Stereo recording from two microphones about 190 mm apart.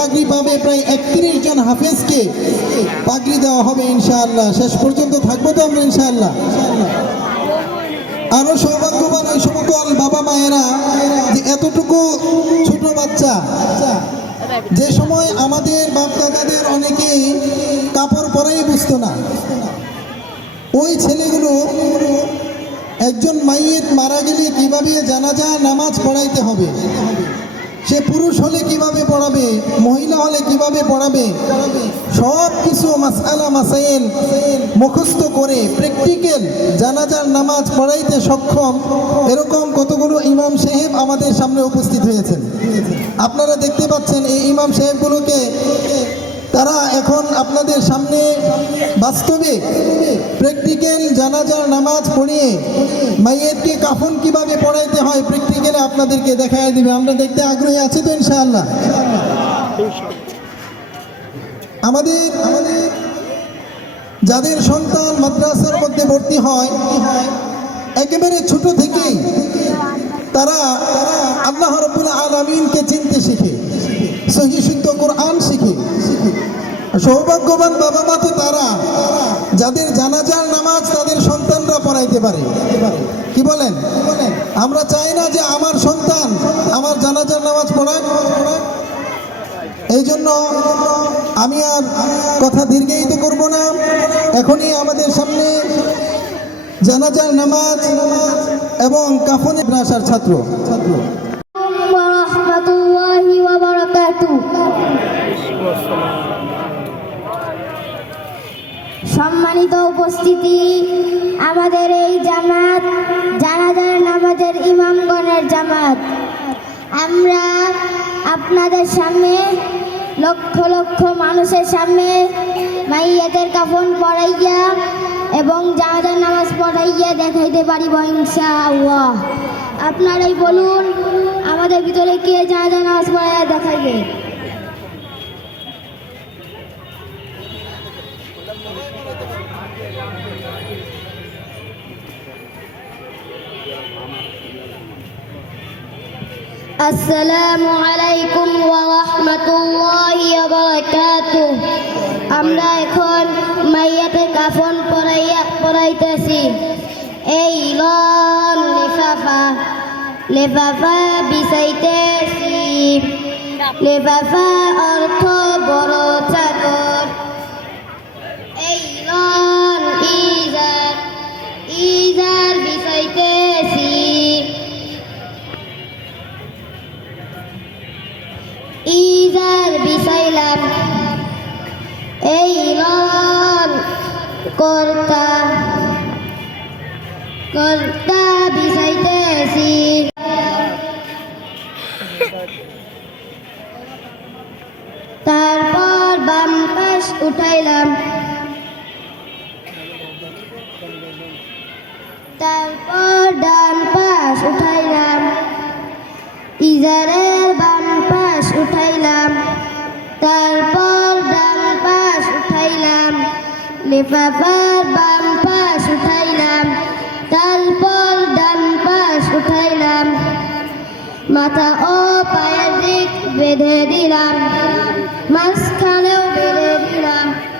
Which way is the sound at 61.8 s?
20° left (ahead or behind).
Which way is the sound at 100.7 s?
40° left (ahead or behind).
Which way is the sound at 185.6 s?
15° left (ahead or behind).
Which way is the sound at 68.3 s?
15° left (ahead or behind).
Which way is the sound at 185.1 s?
15° left (ahead or behind).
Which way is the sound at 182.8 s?
15° left (ahead or behind).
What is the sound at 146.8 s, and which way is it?
Child singing, 20° left (ahead or behind).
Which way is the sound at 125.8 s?
15° left (ahead or behind).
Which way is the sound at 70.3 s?
15° left (ahead or behind).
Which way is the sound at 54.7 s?
40° left (ahead or behind).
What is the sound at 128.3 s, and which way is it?
A woman's voice, 15° left (ahead or behind).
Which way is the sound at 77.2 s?
15° left (ahead or behind).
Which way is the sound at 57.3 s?
45° left (ahead or behind).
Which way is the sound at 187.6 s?
15° left (ahead or behind).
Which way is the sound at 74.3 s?
20° left (ahead or behind).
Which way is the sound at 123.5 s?
15° left (ahead or behind).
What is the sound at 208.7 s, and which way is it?
Music, 15° left (ahead or behind).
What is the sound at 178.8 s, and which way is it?
Child singing, 25° left (ahead or behind).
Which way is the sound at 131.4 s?
25° left (ahead or behind).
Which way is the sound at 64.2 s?
15° left (ahead or behind).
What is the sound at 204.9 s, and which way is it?
Train, 15° left (ahead or behind).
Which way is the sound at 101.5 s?
15° left (ahead or behind).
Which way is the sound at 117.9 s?
15° left (ahead or behind).